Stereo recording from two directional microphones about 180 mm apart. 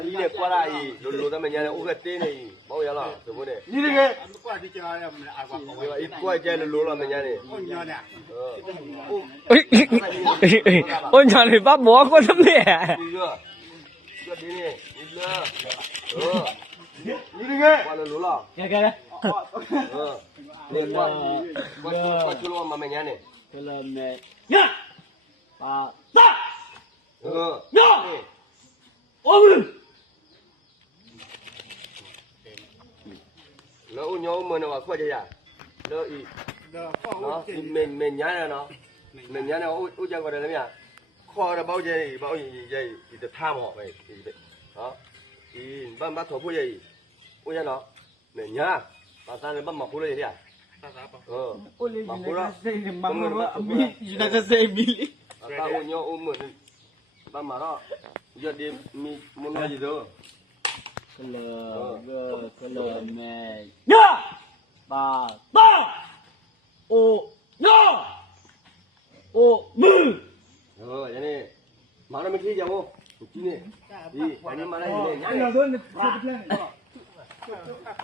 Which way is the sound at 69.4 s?
45° left (ahead or behind).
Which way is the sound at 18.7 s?
40° left (ahead or behind).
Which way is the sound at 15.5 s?
45° right (ahead or behind).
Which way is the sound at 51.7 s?
20° right (ahead or behind).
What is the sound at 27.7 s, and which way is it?
Speech, 45° left (ahead or behind).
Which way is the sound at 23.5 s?
45° left (ahead or behind).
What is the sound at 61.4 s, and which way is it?
Speech, 40° left (ahead or behind).